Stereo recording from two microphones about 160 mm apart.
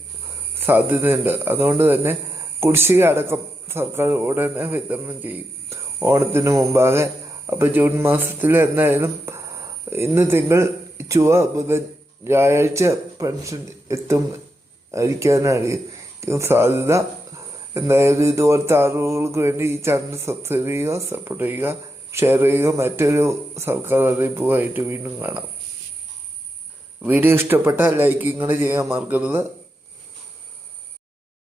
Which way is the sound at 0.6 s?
15° right (ahead or behind).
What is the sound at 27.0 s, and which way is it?
Speech, 15° right (ahead or behind).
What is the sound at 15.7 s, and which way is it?
Speech, 20° right (ahead or behind).